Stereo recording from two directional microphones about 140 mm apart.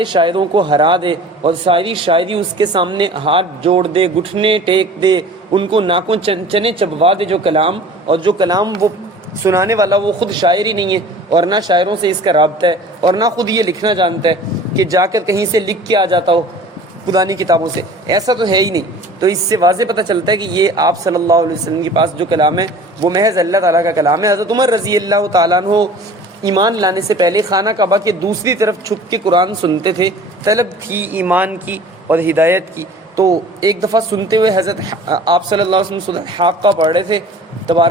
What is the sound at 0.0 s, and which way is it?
A man's voice, 35° right (ahead or behind).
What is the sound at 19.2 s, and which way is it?
A woman's voice, 25° right (ahead or behind).